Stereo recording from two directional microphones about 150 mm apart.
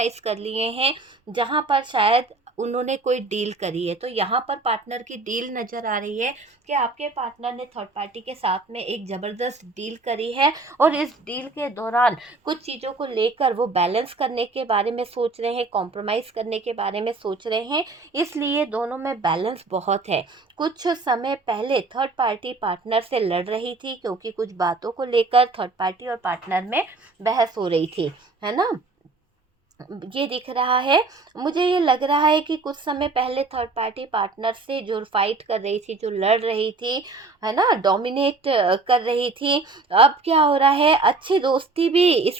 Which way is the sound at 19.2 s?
35° right (ahead or behind).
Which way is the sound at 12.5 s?
45° right (ahead or behind).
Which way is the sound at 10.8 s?
10° right (ahead or behind).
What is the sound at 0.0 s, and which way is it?
Speech, 45° right (ahead or behind).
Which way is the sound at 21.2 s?
30° right (ahead or behind).